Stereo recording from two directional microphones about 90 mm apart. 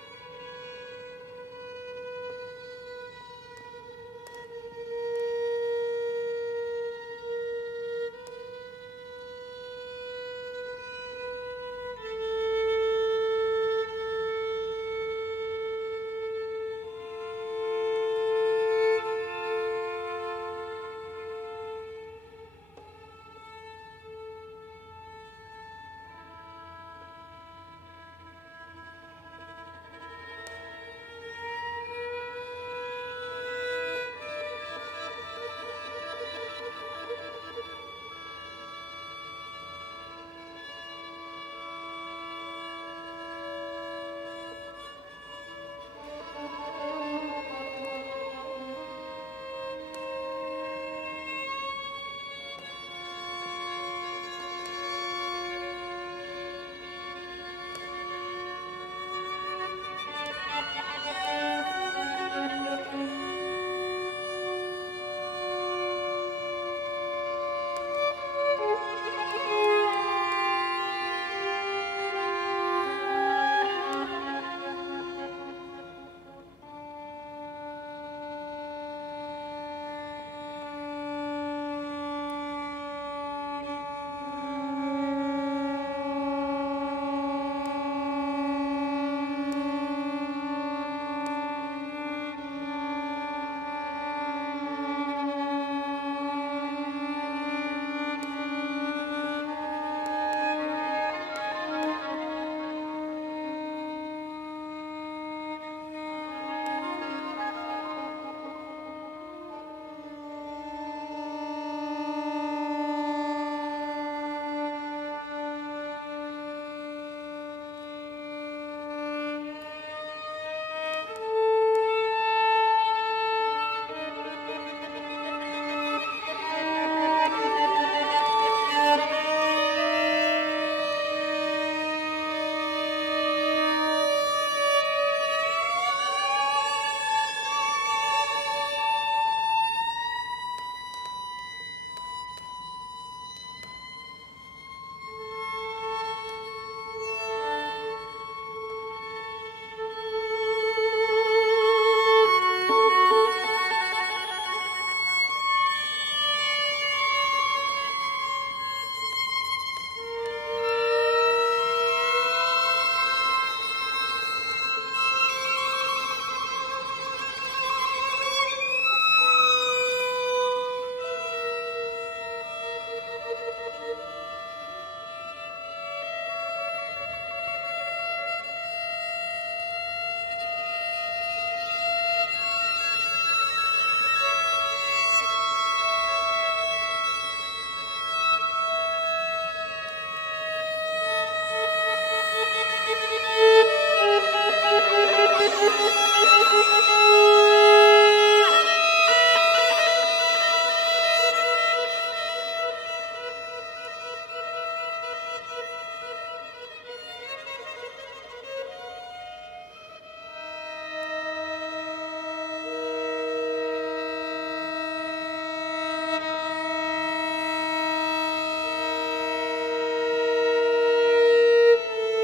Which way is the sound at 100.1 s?
30° right (ahead or behind).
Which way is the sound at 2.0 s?
30° right (ahead or behind).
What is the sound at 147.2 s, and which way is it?
Music, 25° right (ahead or behind).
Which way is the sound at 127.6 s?
25° right (ahead or behind).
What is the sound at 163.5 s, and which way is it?
Music, 40° right (ahead or behind).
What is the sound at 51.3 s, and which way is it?
Music, 15° left (ahead or behind).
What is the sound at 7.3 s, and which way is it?
Wind instrument, 45° right (ahead or behind).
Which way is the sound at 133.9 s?
45° right (ahead or behind).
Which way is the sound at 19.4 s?
25° right (ahead or behind).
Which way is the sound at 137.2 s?
50° right (ahead or behind).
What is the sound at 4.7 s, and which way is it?
Shofar, 40° right (ahead or behind).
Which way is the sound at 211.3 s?
35° left (ahead or behind).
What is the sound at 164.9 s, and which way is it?
Music, 30° left (ahead or behind).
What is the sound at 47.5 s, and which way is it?
Music, 15° left (ahead or behind).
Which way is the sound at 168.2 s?
20° left (ahead or behind).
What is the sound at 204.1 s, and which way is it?
Music, 15° right (ahead or behind).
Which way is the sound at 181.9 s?
50° left (ahead or behind).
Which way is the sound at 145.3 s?
25° right (ahead or behind).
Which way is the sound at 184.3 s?
40° left (ahead or behind).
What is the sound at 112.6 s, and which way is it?
Train, 35° right (ahead or behind).